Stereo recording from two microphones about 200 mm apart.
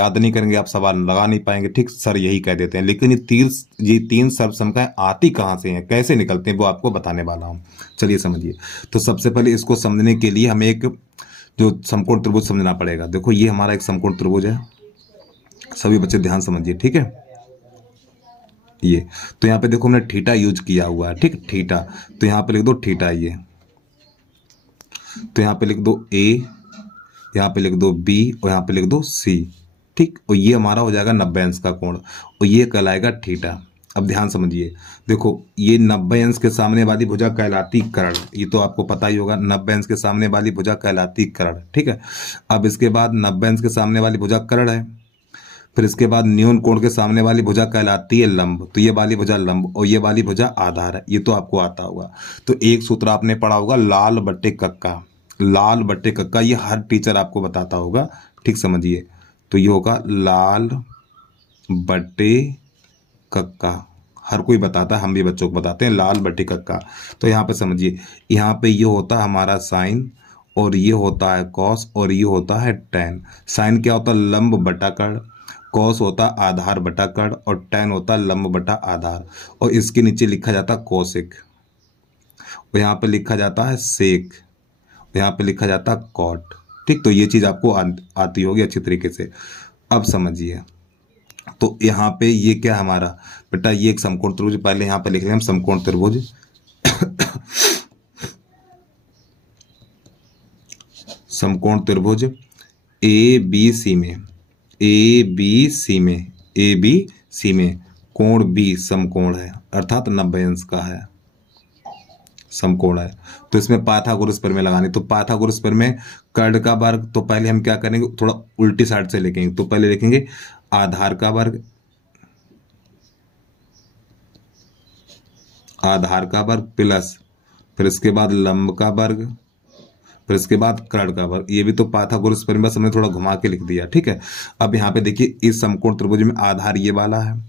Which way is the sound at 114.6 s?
50° left (ahead or behind).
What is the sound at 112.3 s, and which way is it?
Speech, 55° left (ahead or behind).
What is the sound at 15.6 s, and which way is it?
Speech, 50° left (ahead or behind).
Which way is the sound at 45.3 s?
50° left (ahead or behind).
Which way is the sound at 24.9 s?
50° left (ahead or behind).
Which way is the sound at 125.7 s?
55° left (ahead or behind).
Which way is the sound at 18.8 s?
50° left (ahead or behind).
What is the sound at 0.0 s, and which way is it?
Speech, 40° left (ahead or behind).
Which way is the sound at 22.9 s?
50° left (ahead or behind).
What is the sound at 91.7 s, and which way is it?
Speech, 50° left (ahead or behind).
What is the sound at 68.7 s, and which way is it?
Speech, 55° left (ahead or behind).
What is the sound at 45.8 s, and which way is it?
Speech, 50° left (ahead or behind).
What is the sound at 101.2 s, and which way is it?
Speech, 55° left (ahead or behind).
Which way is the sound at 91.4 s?
50° left (ahead or behind).